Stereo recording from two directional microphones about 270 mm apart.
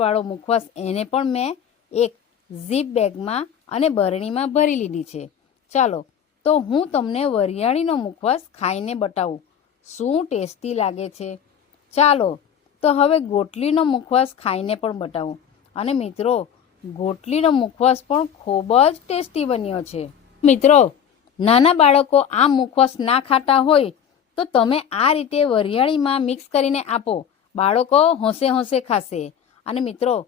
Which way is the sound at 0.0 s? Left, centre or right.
Left.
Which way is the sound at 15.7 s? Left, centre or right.
Left.